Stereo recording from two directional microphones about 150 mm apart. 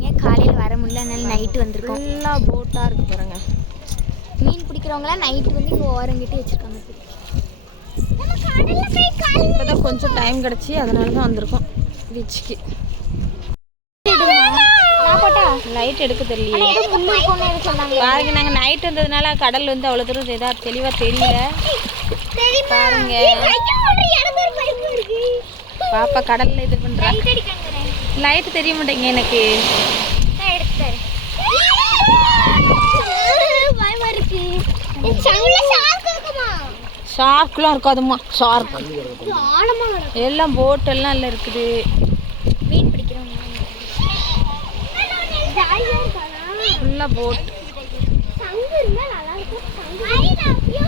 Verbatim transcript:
ஏன் காலையில் வர முடியல, அதனால நைட்டு வந்திருக்கோம். ஃபுல்லாக போட்டாக இருக்குது பாருங்க. மீன் பிடிக்கிறவங்களாம் நைட்டு வந்து இங்கே ஓரங்கிட்டு வச்சுருக்காங்க. இப்போ தான் கொஞ்சம் டைம் கிடச்சி அதனால தான் வந்திருக்கோம் பீச்சுக்கு. லைட் எடுக்க தெரியல பாருங்க. நாங்கள் நைட் வந்ததுனால கடல் வந்து அவ்வளோ தூரம் இதாக தெளிவாக தெரியல பாருங்க. பாப்பா கடலில் இது பண்ணுறா. லைட்டு தெரிய மாட்டேங்க எனக்கு. ஷார்க்லாம் இருக்காதுமா. ஷார்க் எல்லாம் போட்டெல்லாம் இல்லை இருக்குது. மீன் பிடிக்கிறவங்க ஃபுல்லாக போட்.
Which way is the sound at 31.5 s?
30° left (ahead or behind).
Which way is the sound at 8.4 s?
65° left (ahead or behind).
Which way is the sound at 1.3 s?
10° left (ahead or behind).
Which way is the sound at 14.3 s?
65° left (ahead or behind).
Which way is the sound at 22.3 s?
45° right (ahead or behind).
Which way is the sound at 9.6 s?
20° right (ahead or behind).